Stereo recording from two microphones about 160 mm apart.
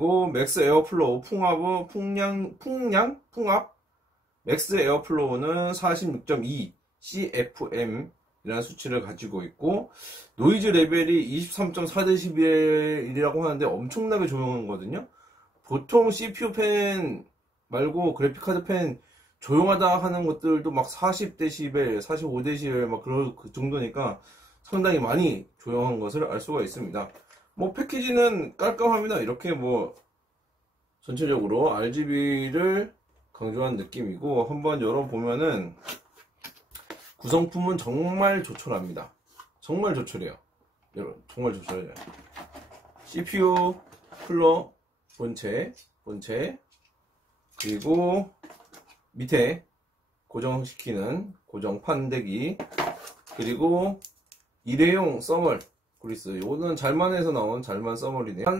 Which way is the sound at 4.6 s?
15° right (ahead or behind).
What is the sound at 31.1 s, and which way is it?
Speech, 25° right (ahead or behind).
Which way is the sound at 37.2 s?
25° right (ahead or behind).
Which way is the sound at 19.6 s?
20° right (ahead or behind).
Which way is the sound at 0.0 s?
15° right (ahead or behind).